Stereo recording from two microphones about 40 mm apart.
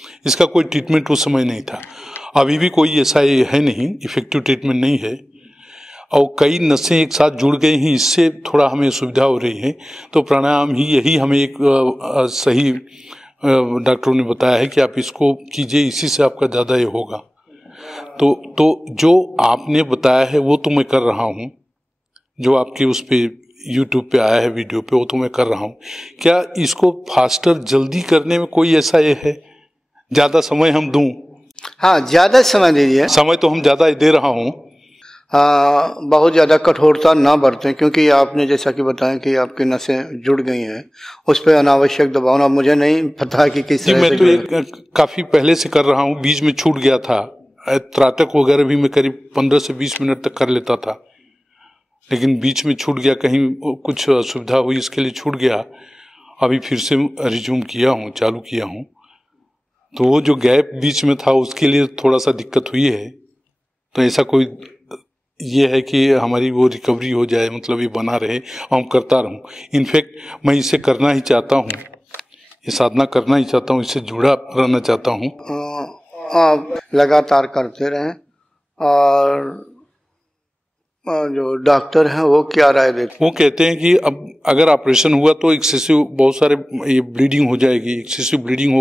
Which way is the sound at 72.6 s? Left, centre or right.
Centre.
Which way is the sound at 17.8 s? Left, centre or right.
Centre.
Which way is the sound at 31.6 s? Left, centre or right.
Centre.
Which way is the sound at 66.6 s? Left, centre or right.
Centre.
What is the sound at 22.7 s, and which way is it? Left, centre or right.
Speech, centre.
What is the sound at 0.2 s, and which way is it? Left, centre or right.
A man's voice, centre.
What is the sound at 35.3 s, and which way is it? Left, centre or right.
A man's voice, centre.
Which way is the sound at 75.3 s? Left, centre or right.
Centre.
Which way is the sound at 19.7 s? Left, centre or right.
Centre.